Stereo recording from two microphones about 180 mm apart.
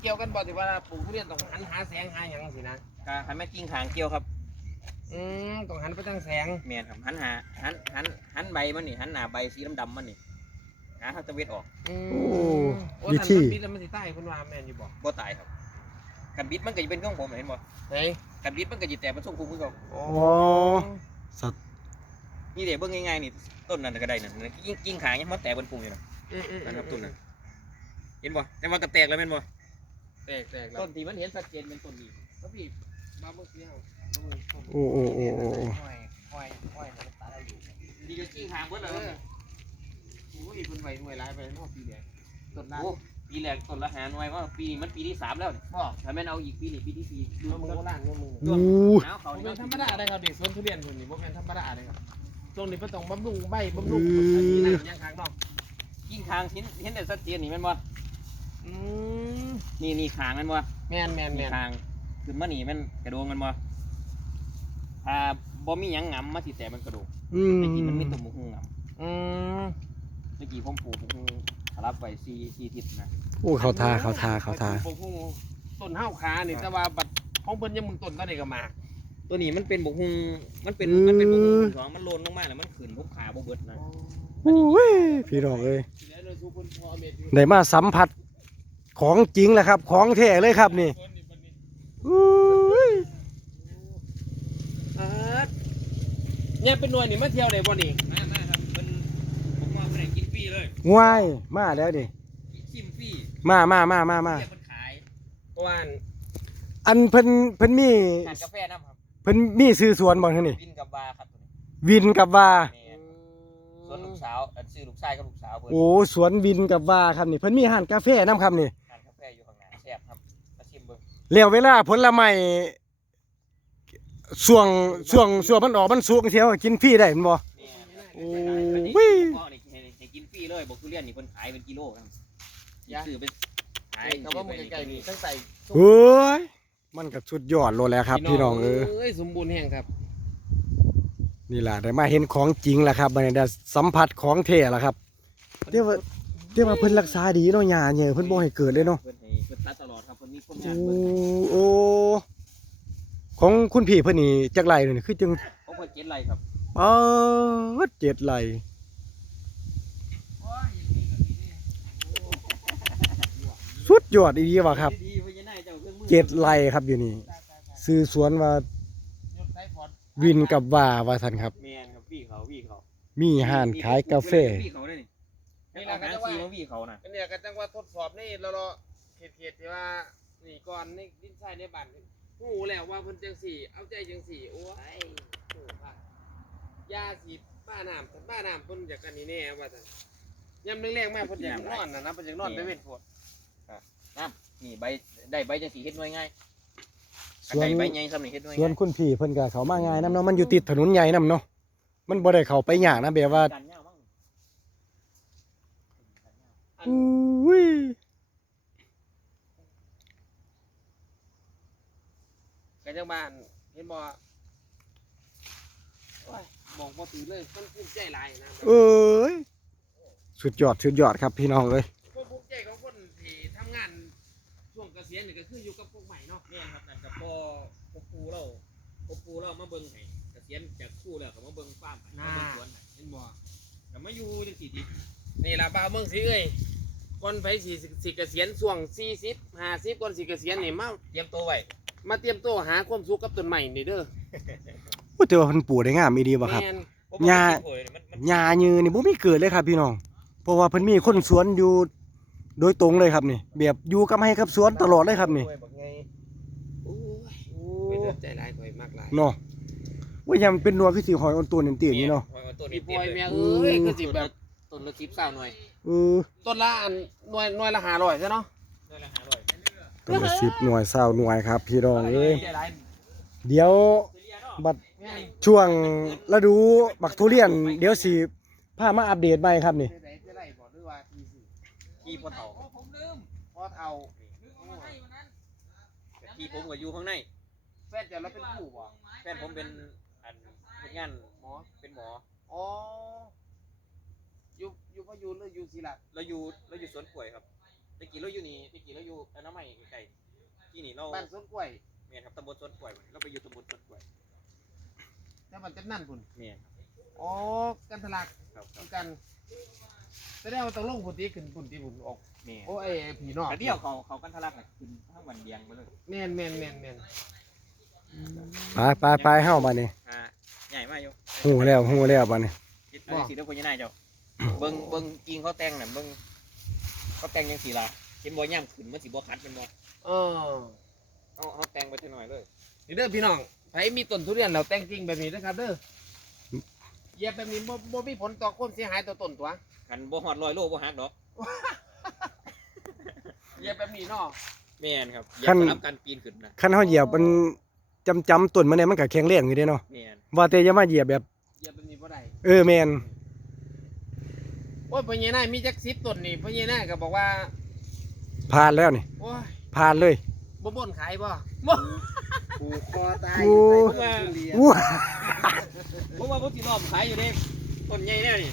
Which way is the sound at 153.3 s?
5° left (ahead or behind).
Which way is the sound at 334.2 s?
20° right (ahead or behind).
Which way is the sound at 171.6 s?
40° left (ahead or behind).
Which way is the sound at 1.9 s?
45° left (ahead or behind).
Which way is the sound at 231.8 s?
20° left (ahead or behind).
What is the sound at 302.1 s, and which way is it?
Speech, 10° left (ahead or behind).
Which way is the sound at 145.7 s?
20° left (ahead or behind).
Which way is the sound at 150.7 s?
20° left (ahead or behind).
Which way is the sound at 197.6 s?
Centre (ahead or behind).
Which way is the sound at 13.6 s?
45° left (ahead or behind).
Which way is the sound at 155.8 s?
20° left (ahead or behind).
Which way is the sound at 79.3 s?
55° left (ahead or behind).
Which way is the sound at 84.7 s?
10° right (ahead or behind).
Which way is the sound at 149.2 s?
65° left (ahead or behind).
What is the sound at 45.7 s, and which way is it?
Speech, 10° left (ahead or behind).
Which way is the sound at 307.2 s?
15° right (ahead or behind).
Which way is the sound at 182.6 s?
60° left (ahead or behind).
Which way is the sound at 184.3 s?
55° left (ahead or behind).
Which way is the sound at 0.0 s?
25° left (ahead or behind).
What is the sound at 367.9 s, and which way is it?
Speech, 50° left (ahead or behind).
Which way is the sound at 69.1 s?
5° left (ahead or behind).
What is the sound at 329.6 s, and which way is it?
Speech, 40° right (ahead or behind).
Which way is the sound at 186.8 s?
25° left (ahead or behind).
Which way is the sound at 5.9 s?
30° left (ahead or behind).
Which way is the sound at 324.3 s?
10° left (ahead or behind).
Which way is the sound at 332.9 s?
60° right (ahead or behind).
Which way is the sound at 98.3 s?
10° right (ahead or behind).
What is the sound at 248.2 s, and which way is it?
Speech, centre (ahead or behind).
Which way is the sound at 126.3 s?
10° left (ahead or behind).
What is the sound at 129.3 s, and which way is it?
Snake, 55° left (ahead or behind).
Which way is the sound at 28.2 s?
70° left (ahead or behind).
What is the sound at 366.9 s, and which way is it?
Speech, 30° left (ahead or behind).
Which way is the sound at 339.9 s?
35° right (ahead or behind).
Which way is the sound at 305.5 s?
10° right (ahead or behind).